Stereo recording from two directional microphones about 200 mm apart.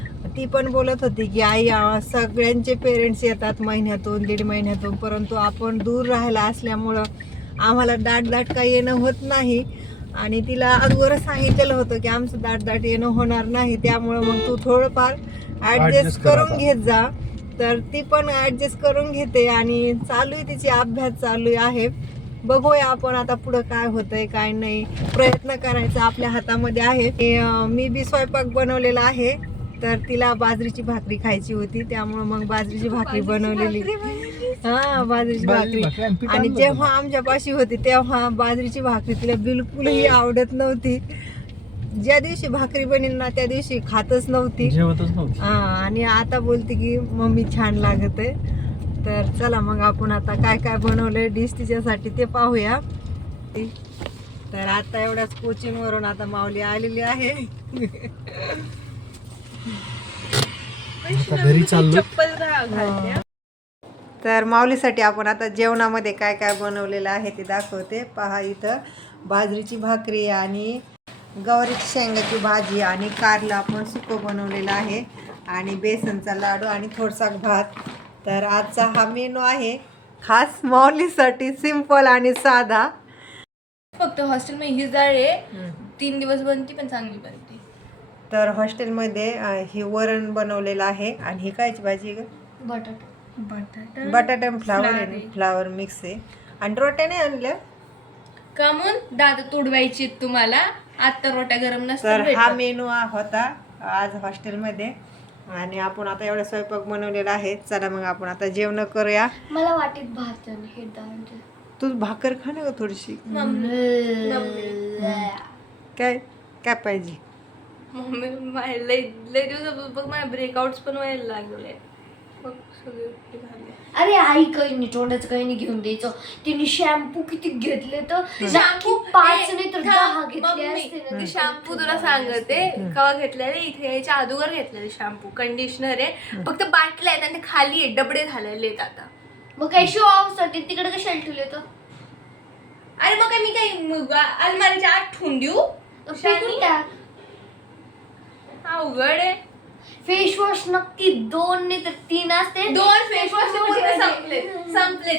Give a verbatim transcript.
ती पण बोलत होती की आई सगळ्यांचे पेरेंट्स येतात महिन्यातून दीड महिन्यातून, परंतु आपण दूर राहायला असल्यामुळं आम्हाला दाट दाट काही येणं होत नाही. आणि तिला अगोदरच सांगितलेलं होतं की आमचं दाट दाट येणं होणार नाही, त्यामुळं मग तू थोडंफार ॲडजस्ट करून घेत जा. तर ती पण ॲडजस्ट करून घेते आणि चालू आहे तिची अभ्यास चालू आहे. बघूया आपण आता पुढं काय होतंय काय नाही, प्रयत्न करायचा आपल्या हातामध्ये आहे. मी बी स्वयंपाक बनवलेला आहे, तर तिला बाजरीची भाकरी खायची होती त्यामुळे मग बाजरीची भाकरी बनवलेली. हा बाजरीची भाकरी. आणि जेव्हा आमच्यापाशी होती तेव्हा बाजरीची भाकरी तिला बिलकुलही आवडत नव्हती. ज्या दिवशी भाकरी बनेल ना त्या दिवशी खातच नव्हती. हा आणि आता बोलते की मम्मी छान लागत आहे. तर चला मग आपण आता काय काय बनवलंय डिश तिच्यासाठी ते पाहूया. तर आता एवढ्याच कोचिंग वरून आता माऊली आलेली आहे. घरी चाललो. तर माऊलीसाठी आपण आता जेवणामध्ये काय काय बनवलेलं आहे ते दाखवते. पहा इथं बाजरीची भाकरी आणि गवारीची शेंगाची भाजी आणि कारलं आपण सुकं बनवलेलं आहे आणि बेसनचा लाडू आणि थोडासा भात. तर आजचा हा मेनू आहे खास माऊलीसाठी, सिंपल आणि साधा. फक्त हॉस्टेलमध्ये ही डाळ आहे तीन दिवस बनती पण चांगली बनते. तर हॉस्टेलमध्ये हे वरण बनवलेलं आहे आणि हे कायची भाजी आहे का? बटाटा बटाटा बटाटा फ्लावर आहे, फ्लावर मिक्स आहे. आणि रोट्या नाही आणल्या का? म्हणून दादा तोडवायची तुम्हाला, आता रोट्या गरम नसतात. तर हा मेनू होता आज हॉस्टेलमध्ये आणि आपण आता एवढा स्वयंपाक बनवलेला आहे. चला मग आपण आता जेवण करूया. मला वाटत भात हे डाळ. तू भाकर खा ना थोडीशी. काय काय पाहिजे? मम्मी लय लय दिवसापासून बघ माझ्या ब्रेकआउट्स पण व्हायला लागले. अरे आई काही नाही, तोंडाचं काही नाही घेऊन द्यायचं. तिने शॅम्पू किती घेतले तर शॅम्पू पाच नाही तर दहा घेतले असते. शॅम्पू तुला सांगते कवा घेतलेले, इथे याच्या अगोदर घेतलेले शॅम्पू. कंडिशनर आहे फक्त बाटल्या आहेत आणि ते खाली आहे, डबडे झालेले आहेत आता. मग काही शो ऑफ साठी तिकडे कशाला ठेवले तर? अरे मग काय मी काही अलमारीच्या आत ठेवून देऊ? अवघड आहे. फेस वॉश नक्की दोन नाही तर तीन असते. दोन फेस वॉश संपले संपले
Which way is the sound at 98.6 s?
65° left (ahead or behind).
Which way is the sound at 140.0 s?
5° left (ahead or behind).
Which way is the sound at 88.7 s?
10° right (ahead or behind).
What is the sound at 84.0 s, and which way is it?
A woman's voice, 60° left (ahead or behind).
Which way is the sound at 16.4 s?
15° left (ahead or behind).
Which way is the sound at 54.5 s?
25° left (ahead or behind).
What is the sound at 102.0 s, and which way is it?
Speech, centre (ahead or behind).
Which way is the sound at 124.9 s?
20° right (ahead or behind).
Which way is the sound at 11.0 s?
20° left (ahead or behind).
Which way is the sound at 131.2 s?
15° left (ahead or behind).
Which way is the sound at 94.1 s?
10° right (ahead or behind).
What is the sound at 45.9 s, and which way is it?
Speech, 20° left (ahead or behind).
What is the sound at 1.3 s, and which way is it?
Speech, 20° left (ahead or behind).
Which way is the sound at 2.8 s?
20° left (ahead or behind).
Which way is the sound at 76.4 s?
25° right (ahead or behind).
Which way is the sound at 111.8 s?
5° right (ahead or behind).